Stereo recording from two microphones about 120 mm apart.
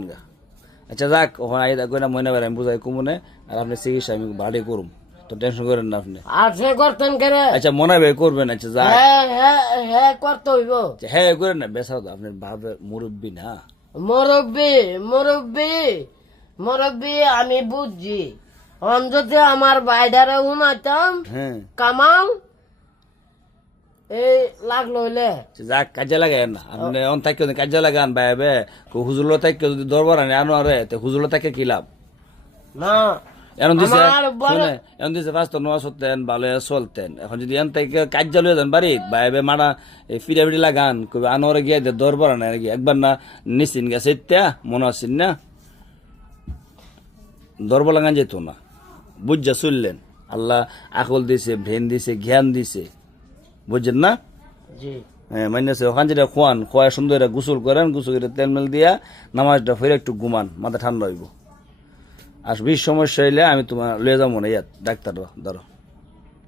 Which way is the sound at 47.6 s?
60° left (ahead or behind).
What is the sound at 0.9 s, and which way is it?
Speech, 35° left (ahead or behind).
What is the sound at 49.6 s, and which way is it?
A man's voice, 40° left (ahead or behind).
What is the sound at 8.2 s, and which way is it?
Speech, 45° left (ahead or behind).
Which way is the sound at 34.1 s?
15° left (ahead or behind).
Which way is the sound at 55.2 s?
25° left (ahead or behind).